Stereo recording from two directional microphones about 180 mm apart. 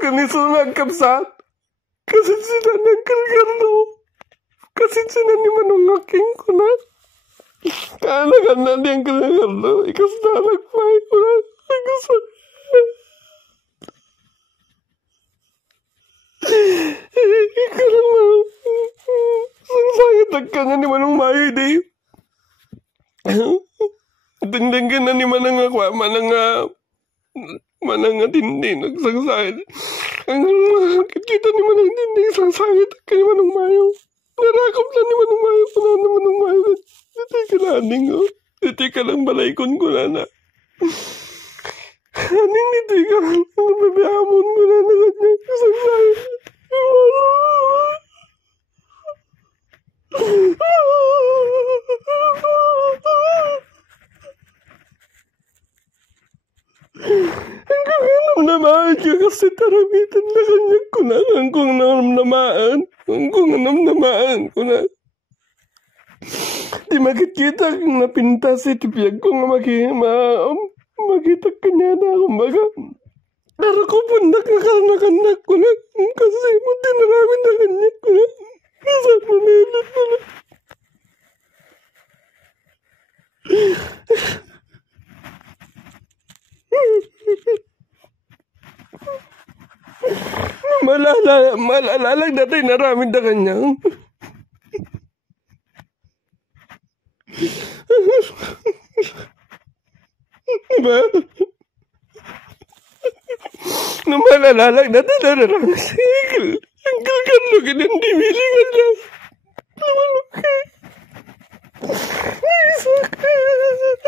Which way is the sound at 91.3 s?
20° right (ahead or behind).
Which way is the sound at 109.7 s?
25° right (ahead or behind).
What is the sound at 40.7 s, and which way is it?
Speech, 20° right (ahead or behind).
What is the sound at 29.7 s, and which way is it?
Speech, 20° right (ahead or behind).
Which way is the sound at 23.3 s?
15° right (ahead or behind).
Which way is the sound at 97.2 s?
30° right (ahead or behind).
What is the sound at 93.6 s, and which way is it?
Speech, 30° right (ahead or behind).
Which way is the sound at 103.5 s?
20° right (ahead or behind).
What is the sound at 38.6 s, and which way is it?
Speech, 10° right (ahead or behind).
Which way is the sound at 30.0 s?
5° right (ahead or behind).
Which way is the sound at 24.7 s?
10° right (ahead or behind).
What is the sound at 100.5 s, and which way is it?
Speech, 30° right (ahead or behind).